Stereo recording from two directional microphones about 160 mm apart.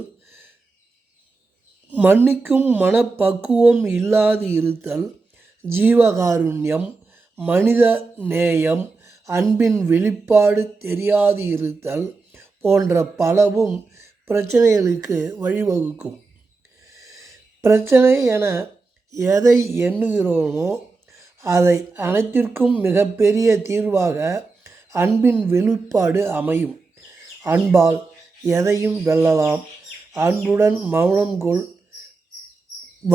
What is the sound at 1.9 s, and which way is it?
Speech, 10° right (ahead or behind).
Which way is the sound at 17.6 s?
15° right (ahead or behind).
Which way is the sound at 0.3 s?
15° right (ahead or behind).